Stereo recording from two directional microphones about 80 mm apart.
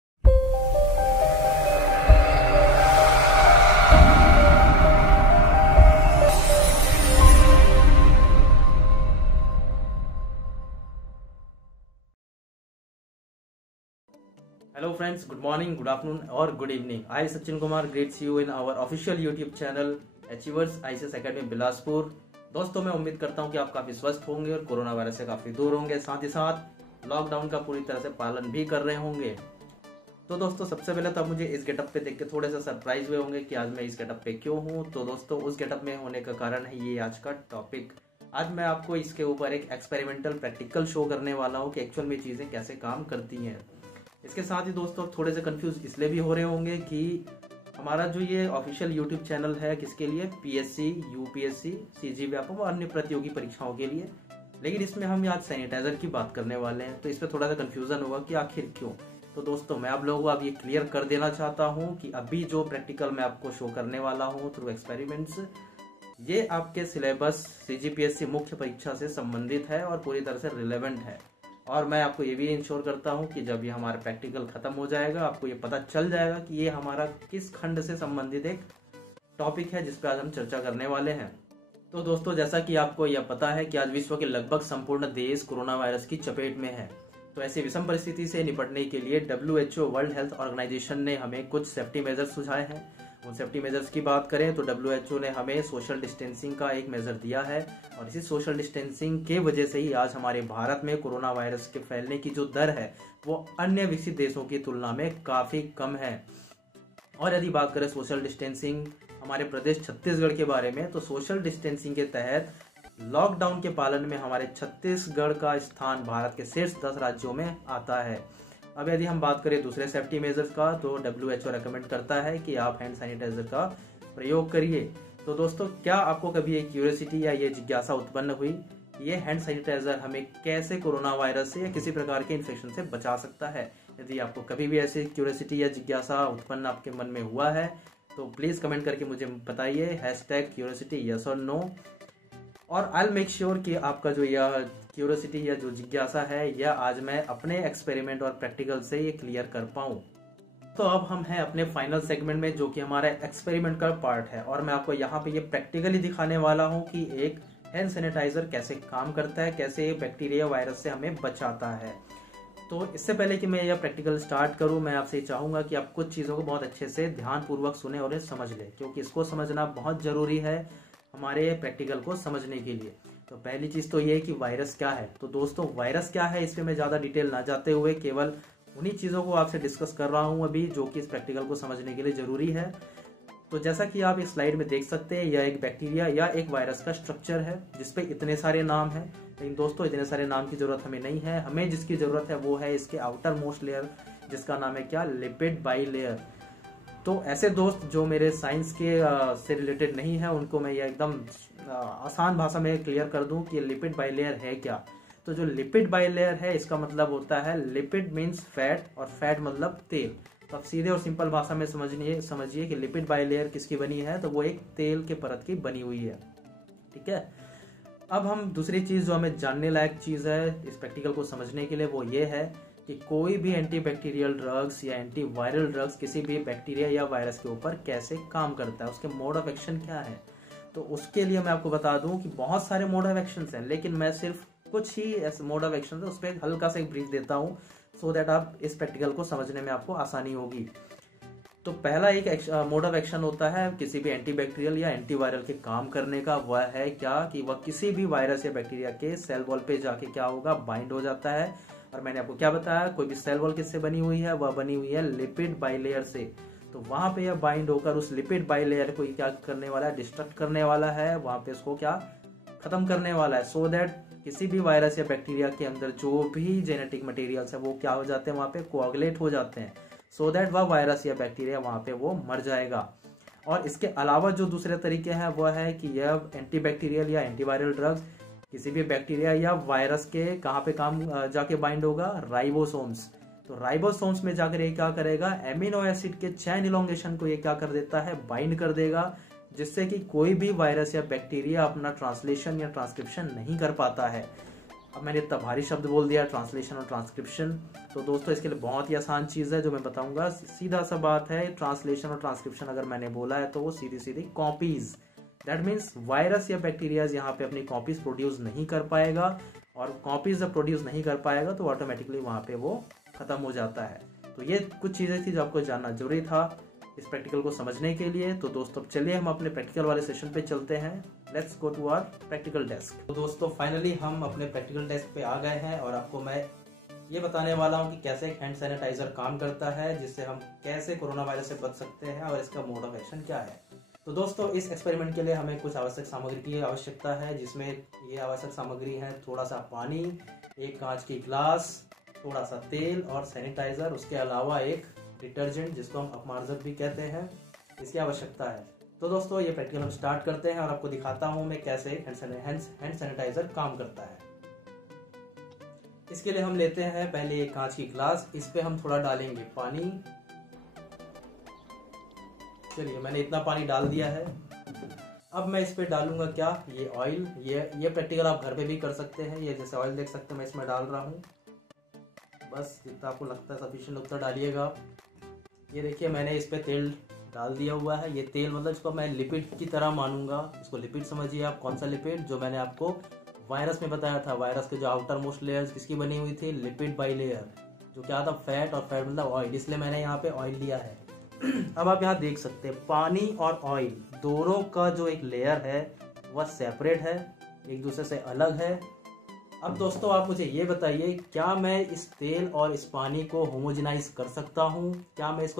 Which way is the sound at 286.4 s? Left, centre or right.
Left.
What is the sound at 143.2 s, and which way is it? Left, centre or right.
Speech, left.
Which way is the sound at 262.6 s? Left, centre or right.
Left.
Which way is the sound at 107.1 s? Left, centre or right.
Left.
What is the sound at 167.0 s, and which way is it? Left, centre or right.
Speech, left.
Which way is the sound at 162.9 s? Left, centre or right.
Left.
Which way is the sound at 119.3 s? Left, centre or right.
Left.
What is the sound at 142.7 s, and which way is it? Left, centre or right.
Speech, left.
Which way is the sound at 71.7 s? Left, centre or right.
Left.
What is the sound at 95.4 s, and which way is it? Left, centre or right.
Speech, left.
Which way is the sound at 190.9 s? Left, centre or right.
Left.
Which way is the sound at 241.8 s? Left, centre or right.
Left.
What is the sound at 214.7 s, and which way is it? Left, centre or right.
A man's voice, left.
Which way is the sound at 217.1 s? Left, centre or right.
Left.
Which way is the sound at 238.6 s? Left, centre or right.
Left.